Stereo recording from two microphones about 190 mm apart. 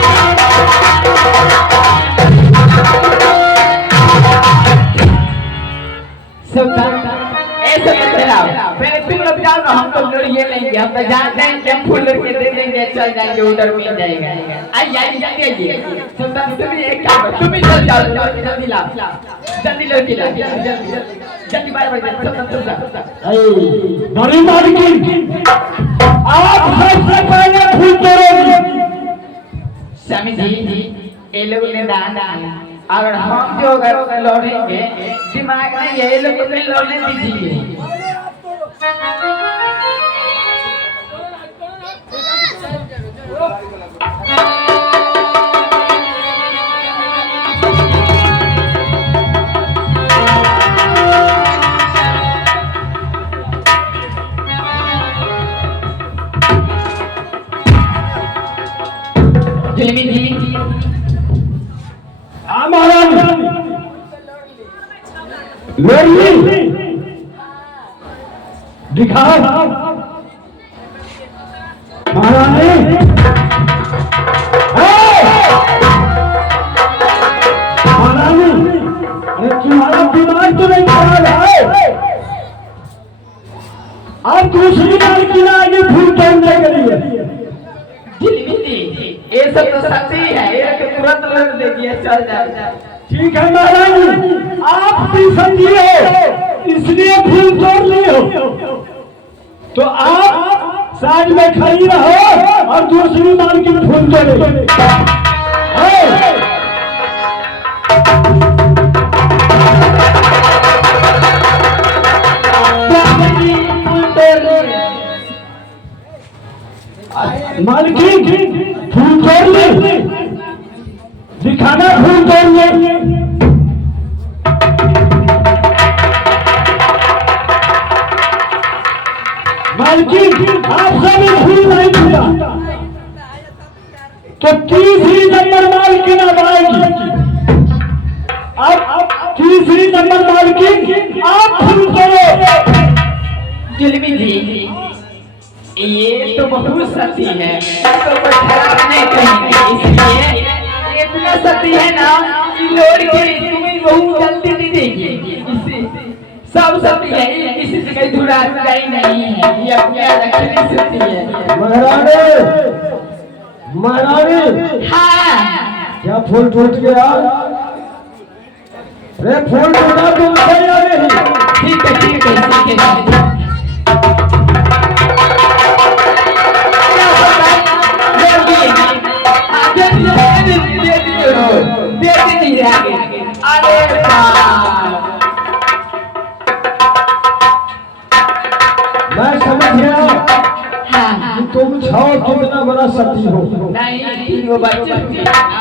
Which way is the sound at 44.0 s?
20° left (ahead or behind).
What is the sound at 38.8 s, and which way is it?
Organ, 20° left (ahead or behind).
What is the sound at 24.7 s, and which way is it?
Music, 20° left (ahead or behind).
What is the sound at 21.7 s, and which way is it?
A man's voice, 15° left (ahead or behind).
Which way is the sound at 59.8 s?
15° left (ahead or behind).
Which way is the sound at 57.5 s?
20° left (ahead or behind).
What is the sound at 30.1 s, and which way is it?
A man's voice, 15° left (ahead or behind).